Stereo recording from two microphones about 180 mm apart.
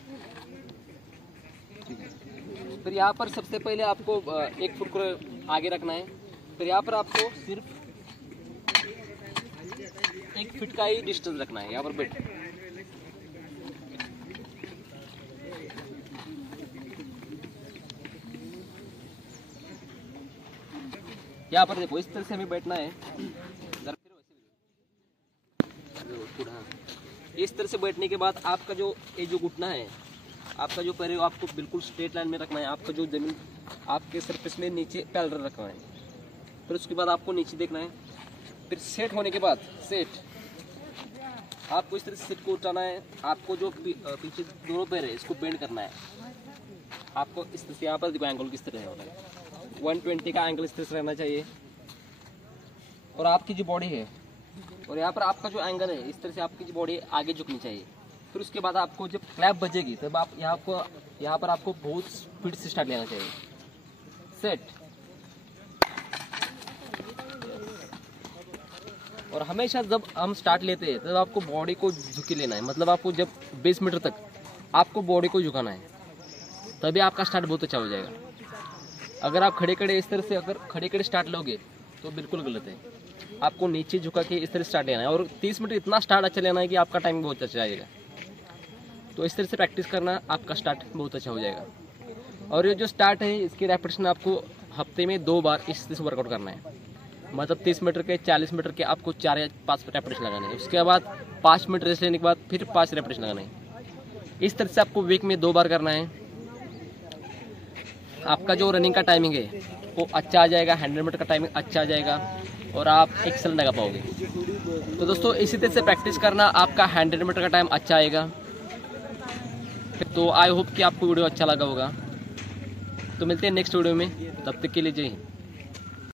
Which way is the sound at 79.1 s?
5° left (ahead or behind).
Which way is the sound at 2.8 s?
5° left (ahead or behind).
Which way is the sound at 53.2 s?
25° left (ahead or behind).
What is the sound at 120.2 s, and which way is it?
Speech, centre (ahead or behind).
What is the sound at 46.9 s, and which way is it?
A man's voice, 10° left (ahead or behind).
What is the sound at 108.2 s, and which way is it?
Speech, centre (ahead or behind).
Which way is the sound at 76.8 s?
Centre (ahead or behind).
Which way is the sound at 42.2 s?
10° left (ahead or behind).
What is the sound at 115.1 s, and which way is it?
Speech, 10° left (ahead or behind).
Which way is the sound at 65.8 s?
10° left (ahead or behind).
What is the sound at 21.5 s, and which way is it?
A man's voice, centre (ahead or behind).